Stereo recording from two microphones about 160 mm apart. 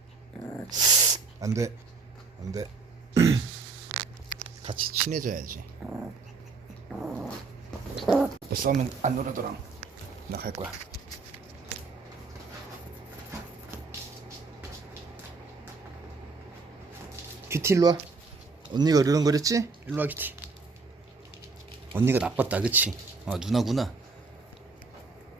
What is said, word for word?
안 돼. 안 돼. 같이 친해져야지. 싸우면 안 놀아더라. 나 갈 거야. 큐티 일로와. 언니가 으르렁거렸지? 일로와 큐티. 언니가 나빴다 그치? 아 누나구나.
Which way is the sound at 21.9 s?
15° right (ahead or behind).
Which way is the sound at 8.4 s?
60° right (ahead or behind).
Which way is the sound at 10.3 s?
80° right.